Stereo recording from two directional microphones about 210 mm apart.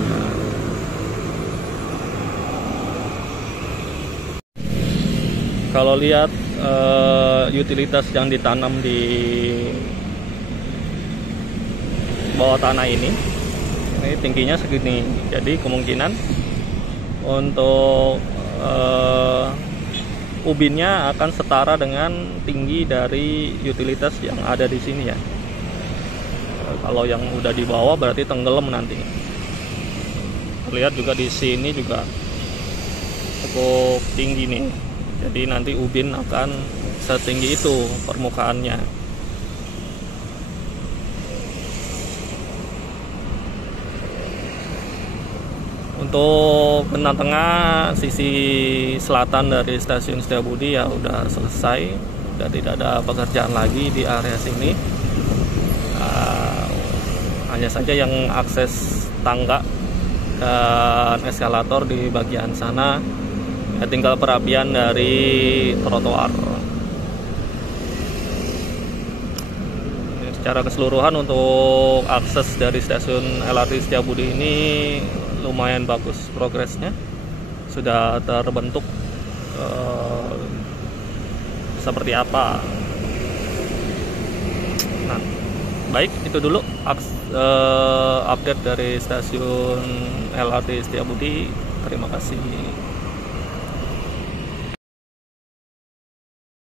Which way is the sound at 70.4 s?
5° left (ahead or behind).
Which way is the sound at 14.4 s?
10° right (ahead or behind).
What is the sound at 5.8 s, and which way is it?
Speech, 15° right (ahead or behind).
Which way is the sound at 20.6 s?
10° right (ahead or behind).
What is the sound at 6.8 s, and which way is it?
Mantra, 15° right (ahead or behind).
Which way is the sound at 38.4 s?
10° right (ahead or behind).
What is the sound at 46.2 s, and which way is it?
Mantra, 5° right (ahead or behind).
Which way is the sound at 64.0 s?
5° right (ahead or behind).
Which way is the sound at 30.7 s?
5° right (ahead or behind).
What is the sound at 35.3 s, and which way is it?
Speech, 5° right (ahead or behind).